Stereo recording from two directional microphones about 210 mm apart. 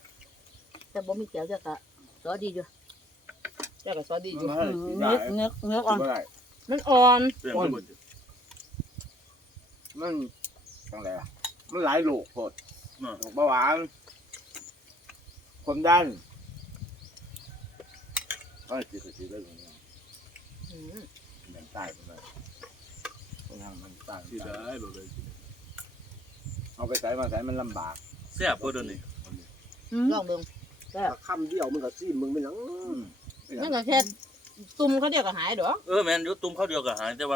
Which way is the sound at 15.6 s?
15° right (ahead or behind).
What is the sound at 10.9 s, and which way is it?
Speech, 15° right (ahead or behind).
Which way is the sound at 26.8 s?
15° right (ahead or behind).